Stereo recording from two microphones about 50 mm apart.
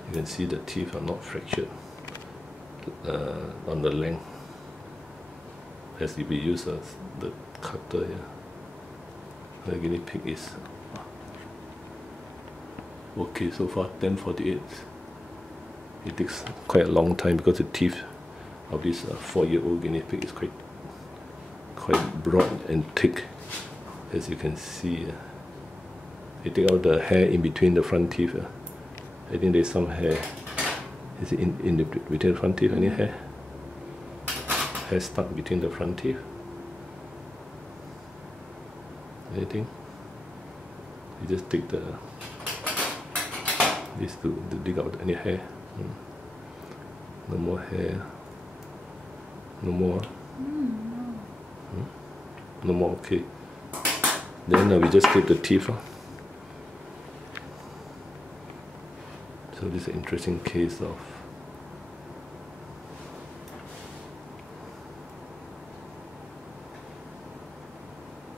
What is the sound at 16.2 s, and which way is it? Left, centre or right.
Speech, centre.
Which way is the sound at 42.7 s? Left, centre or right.
Right.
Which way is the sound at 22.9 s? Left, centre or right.
Centre.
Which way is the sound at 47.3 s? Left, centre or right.
Centre.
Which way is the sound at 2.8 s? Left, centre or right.
Centre.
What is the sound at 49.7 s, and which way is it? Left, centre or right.
Speech, centre.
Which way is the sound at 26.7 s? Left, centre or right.
Centre.